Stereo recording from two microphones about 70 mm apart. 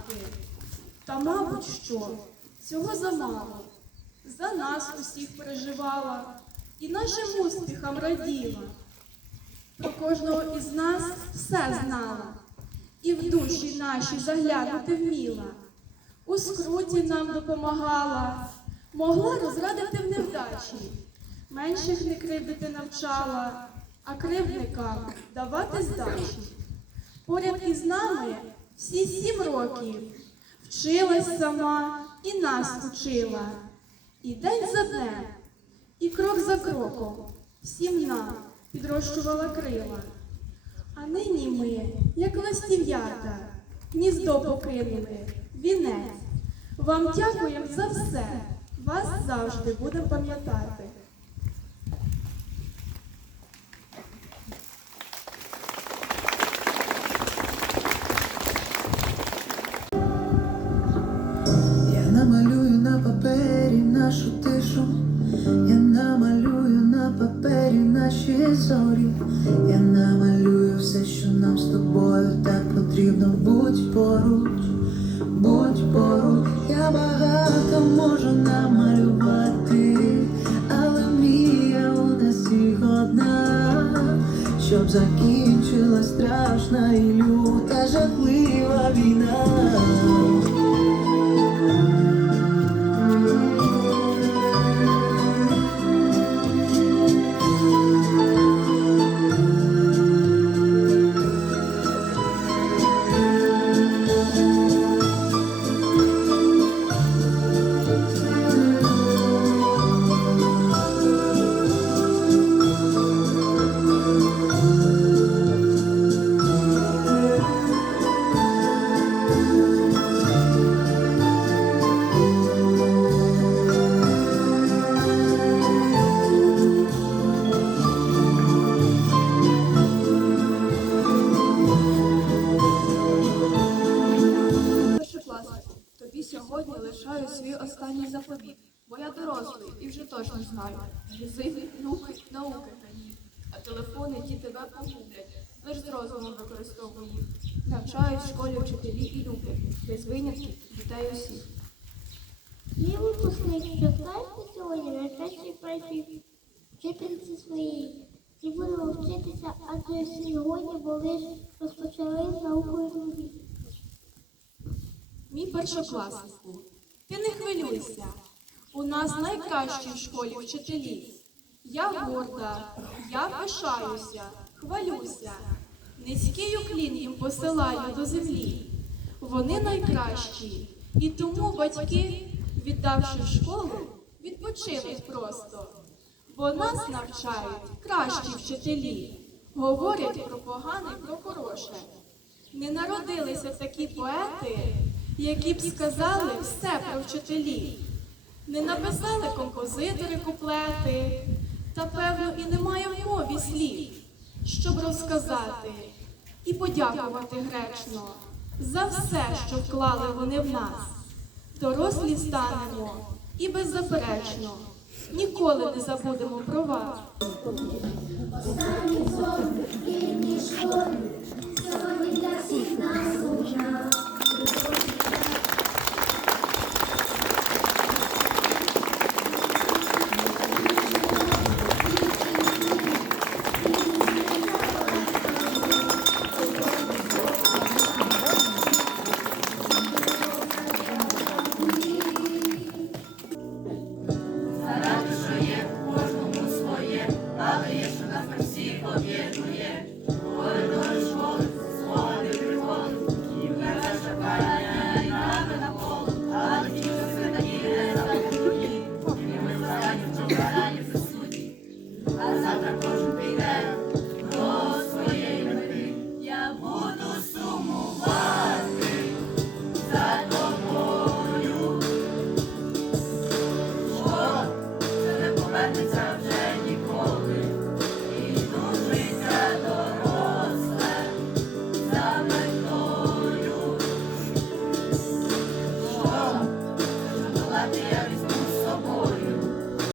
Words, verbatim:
Та, мабуть, що, цього замало. За нас усіх переживала і нашим успіхам раділа. Про кожного із нас все знала і в душі наші заглянути вміла. У скруті нам допомагала, могла розрадити в невдачі, менших не кривдити навчала, а кривдникам давати здачі. Поряд із нами всі сім років вчилась сама і нас учила. І день за днем, і крок за кроком всім нам підрощувала крила. А нині ми, як ластів'ята, гніздо покинули, вінець. Вам дякуємо за все, вас завжди будемо пам'ятати. Я намалюю на папері нашу тишу, я намалюю на папері наші зорі, я намалюю все, що нам з тобою так потрібно. Будь поруч, будь поруч. Я багато можу намалювати, але мрія у нас всіх одна, щоб закінчилась страшна і люта жахлива війна. Сьогодні лишаю свій останній заповіт, бо я дорослий і вже точно знаю. Жизи, науки, науки гані, а телефони ті тебе погублять, лиш з розумом використовуй їх. Навчають в школі вчителі і люблять, без винятків дітей усіх. Мій випускник, що знаєте сьогодні найкращий працює вчительці своєї. І будемо вчитися, адже сьогодні, бо лиш розпочали з наукою друзі. Мій першокласнику, ти не хвилюйся, у нас найкращі в школі вчителі. Я горда, я пишаюся, хвалюся, низький уклін їм посилаю до землі. Вони найкращі, і тому батьки, віддавши в школу, відпочинуть просто. Бо нас навчають кращі вчителі, говорять про погане, про хороше. Не народилися такі поети, які б сказали все про вчителі. Не написали композитори куплети, та, певно, і немає в мові слів, щоб розказати і подякувати гречно за все, що вклали вони в нас. Дорослі станемо і беззаперечно ніколи не забудемо про вас. Останній сон в вільній школі, сьогодні для всіх нас уже.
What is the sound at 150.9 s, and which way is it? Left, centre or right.
A woman's voice, centre.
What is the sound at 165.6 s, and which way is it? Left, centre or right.
A woman's voice, centre.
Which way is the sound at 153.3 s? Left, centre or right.
Centre.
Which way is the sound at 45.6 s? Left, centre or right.
Centre.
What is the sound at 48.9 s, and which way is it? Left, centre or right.
A woman's voice, centre.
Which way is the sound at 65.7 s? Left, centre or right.
Left.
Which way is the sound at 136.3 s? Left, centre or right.
Centre.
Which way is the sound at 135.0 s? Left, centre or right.
Centre.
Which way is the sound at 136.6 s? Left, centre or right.
Right.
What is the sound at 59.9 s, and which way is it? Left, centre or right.
Music, left.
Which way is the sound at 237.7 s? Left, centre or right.
Centre.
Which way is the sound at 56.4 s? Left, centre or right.
Centre.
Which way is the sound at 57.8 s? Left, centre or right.
Centre.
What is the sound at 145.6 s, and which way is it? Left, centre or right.
A woman's voice, centre.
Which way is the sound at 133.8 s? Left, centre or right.
Centre.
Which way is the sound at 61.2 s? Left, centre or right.
Left.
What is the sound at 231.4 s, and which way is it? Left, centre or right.
Music, centre.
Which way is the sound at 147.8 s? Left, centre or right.
Centre.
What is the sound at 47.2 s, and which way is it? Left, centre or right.
A woman's voice, centre.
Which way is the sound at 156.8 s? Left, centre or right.
Centre.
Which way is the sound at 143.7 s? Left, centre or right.
Centre.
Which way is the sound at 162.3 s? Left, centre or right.
Right.